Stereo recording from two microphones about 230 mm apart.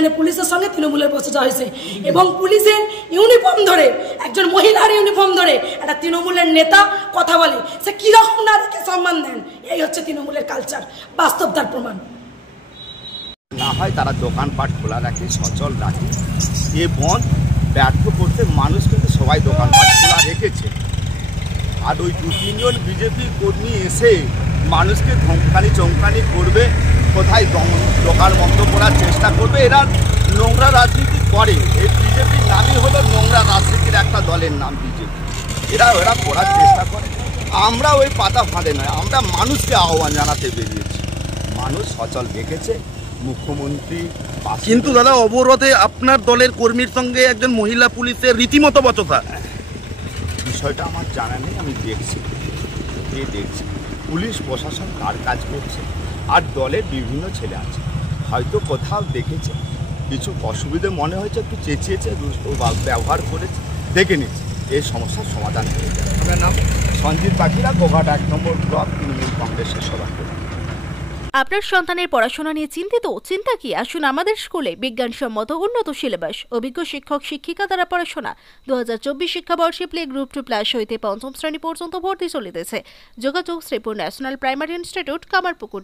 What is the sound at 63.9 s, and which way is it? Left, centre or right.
Speech, centre.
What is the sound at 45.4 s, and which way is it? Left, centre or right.
A man's voice, right.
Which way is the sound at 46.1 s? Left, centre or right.
Centre.